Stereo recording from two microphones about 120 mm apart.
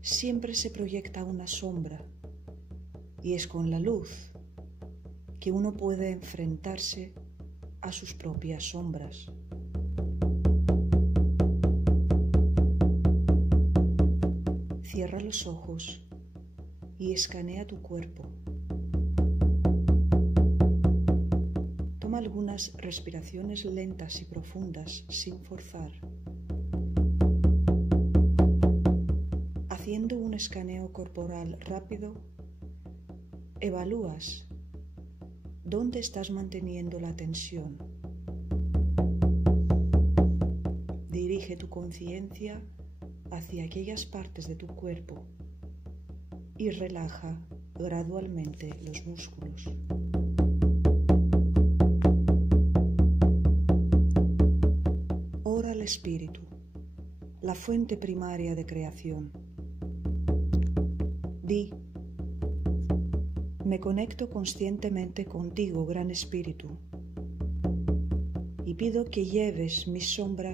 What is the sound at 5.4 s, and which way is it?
Speech, 90° right.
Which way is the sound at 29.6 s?
90° right.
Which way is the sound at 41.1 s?
90° right.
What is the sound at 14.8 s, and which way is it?
Speech, 90° right.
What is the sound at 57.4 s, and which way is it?
A woman's voice, 90° right.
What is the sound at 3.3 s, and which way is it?
Speech, 90° right.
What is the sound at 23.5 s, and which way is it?
Speech, 90° right.